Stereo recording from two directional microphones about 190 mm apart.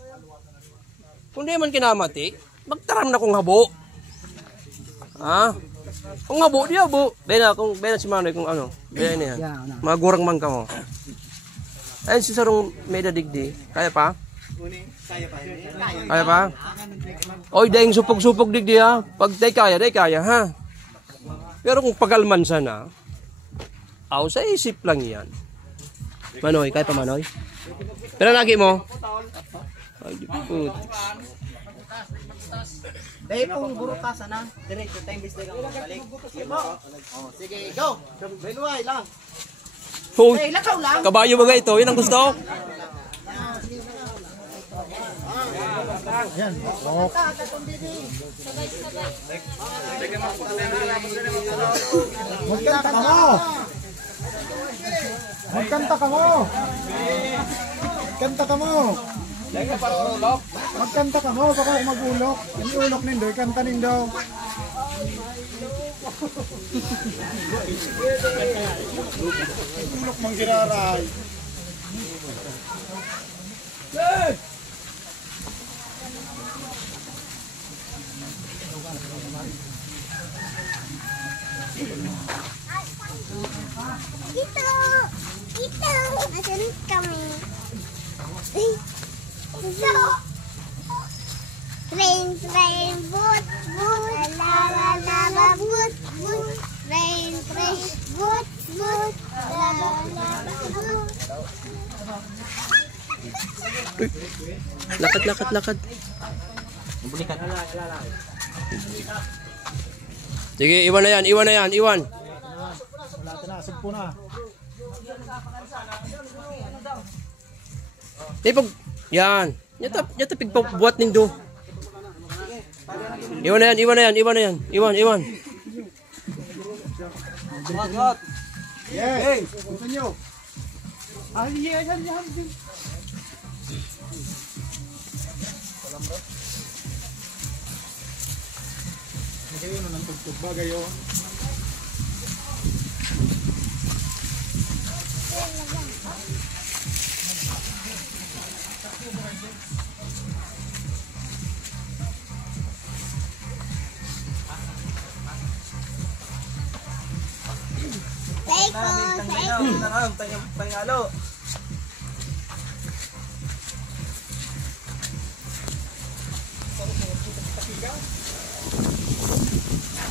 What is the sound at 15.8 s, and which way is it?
Speech, 15° right (ahead or behind).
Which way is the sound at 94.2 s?
30° left (ahead or behind).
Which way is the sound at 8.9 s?
10° right (ahead or behind).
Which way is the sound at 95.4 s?
45° left (ahead or behind).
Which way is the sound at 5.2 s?
10° right (ahead or behind).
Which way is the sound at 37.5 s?
Centre (ahead or behind).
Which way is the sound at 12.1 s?
20° right (ahead or behind).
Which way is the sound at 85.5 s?
30° left (ahead or behind).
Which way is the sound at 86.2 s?
15° left (ahead or behind).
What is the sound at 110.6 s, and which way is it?
Speech, 20° right (ahead or behind).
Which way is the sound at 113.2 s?
15° left (ahead or behind).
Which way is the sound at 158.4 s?
30° left (ahead or behind).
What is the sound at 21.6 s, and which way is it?
Speech, 15° right (ahead or behind).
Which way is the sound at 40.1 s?
10° right (ahead or behind).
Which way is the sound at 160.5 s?
10° left (ahead or behind).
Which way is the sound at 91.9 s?
40° left (ahead or behind).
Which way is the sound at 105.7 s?
15° right (ahead or behind).